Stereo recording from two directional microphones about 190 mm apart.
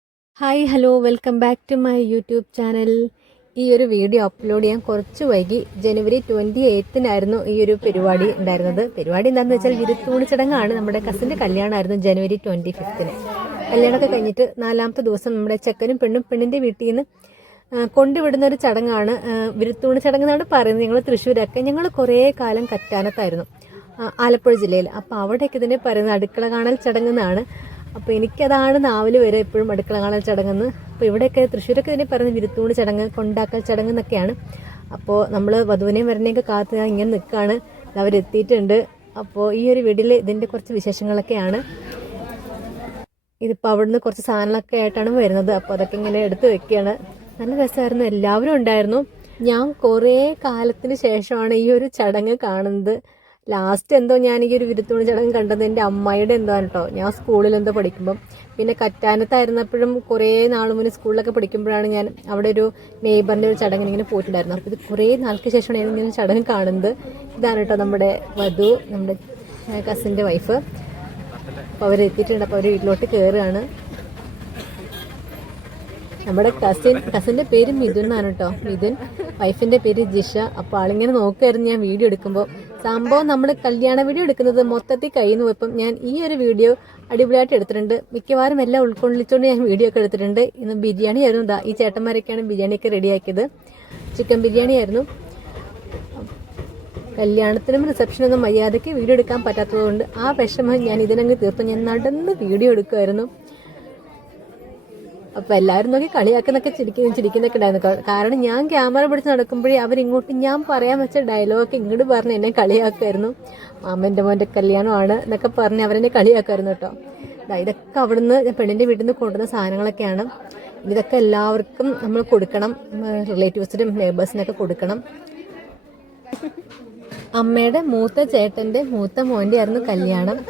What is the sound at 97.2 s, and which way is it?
A woman's voice, 20° right (ahead or behind).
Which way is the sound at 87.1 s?
15° right (ahead or behind).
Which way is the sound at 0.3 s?
35° right (ahead or behind).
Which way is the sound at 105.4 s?
20° right (ahead or behind).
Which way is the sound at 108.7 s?
15° right (ahead or behind).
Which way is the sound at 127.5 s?
20° right (ahead or behind).